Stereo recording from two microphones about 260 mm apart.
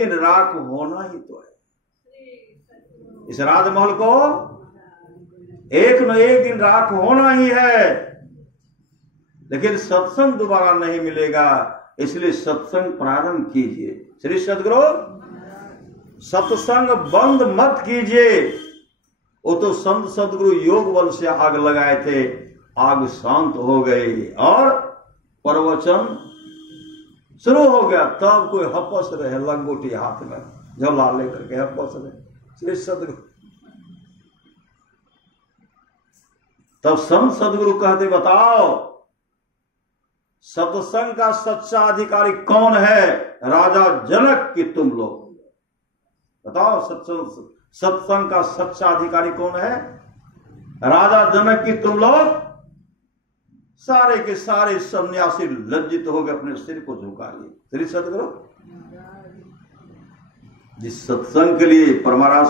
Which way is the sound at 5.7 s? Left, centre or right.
Centre.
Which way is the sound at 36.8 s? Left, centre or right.
Centre.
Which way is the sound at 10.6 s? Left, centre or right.
Centre.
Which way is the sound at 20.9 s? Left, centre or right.
Centre.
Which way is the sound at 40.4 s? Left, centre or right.
Centre.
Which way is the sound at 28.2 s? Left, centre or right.
Centre.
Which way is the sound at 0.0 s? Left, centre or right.
Centre.